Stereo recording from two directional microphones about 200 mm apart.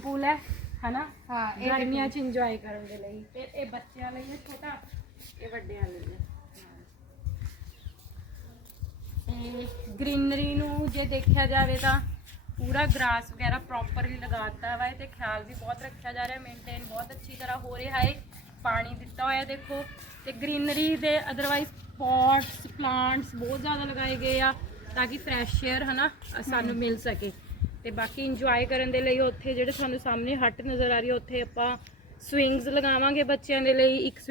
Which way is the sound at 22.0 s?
20° left (ahead or behind).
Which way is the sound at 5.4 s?
65° right (ahead or behind).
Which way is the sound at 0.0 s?
10° right (ahead or behind).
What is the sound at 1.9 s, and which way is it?
A woman's voice, 50° right (ahead or behind).